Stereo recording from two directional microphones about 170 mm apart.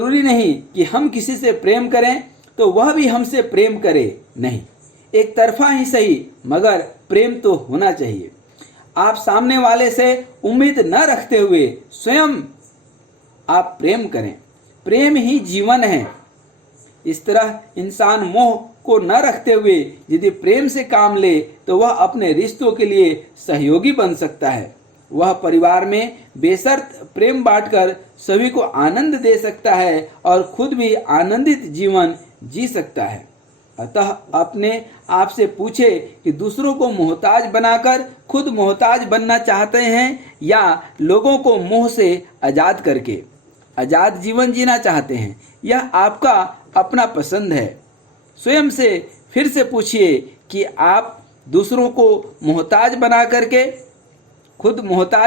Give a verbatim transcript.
जरूरी नहीं कि हम किसी से प्रेम करें तो वह भी हमसे प्रेम करे, नहीं, एक तरफा ही सही मगर प्रेम तो होना चाहिए। आप सामने वाले से उम्मीद न रखते हुए स्वयं आप प्रेम करें, प्रेम ही जीवन है। इस तरह इंसान मोह को न रखते हुए यदि प्रेम से काम ले तो वह अपने रिश्तों के लिए सहयोगी बन सकता है। वह परिवार में बेशर्त प्रेम बांटकर सभी को आनंद दे सकता है और खुद भी आनंदित जीवन जी सकता है। अतः अपने आप से पूछे कि दूसरों को मोहताज बनाकर खुद मोहताज बनना चाहते हैं या लोगों को मोह से आज़ाद करके आज़ाद जीवन जीना चाहते हैं। यह आपका अपना पसंद है। स्वयं से फिर से पूछिए कि आप दूसरों को मोहताज बना करके खुद मोहताज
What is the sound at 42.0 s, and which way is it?
Speech, 35° left (ahead or behind).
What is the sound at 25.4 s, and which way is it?
Speech, 40° left (ahead or behind).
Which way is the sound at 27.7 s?
40° left (ahead or behind).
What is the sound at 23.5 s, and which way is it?
Speech, 30° left (ahead or behind).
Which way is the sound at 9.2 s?
30° left (ahead or behind).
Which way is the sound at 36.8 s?
30° left (ahead or behind).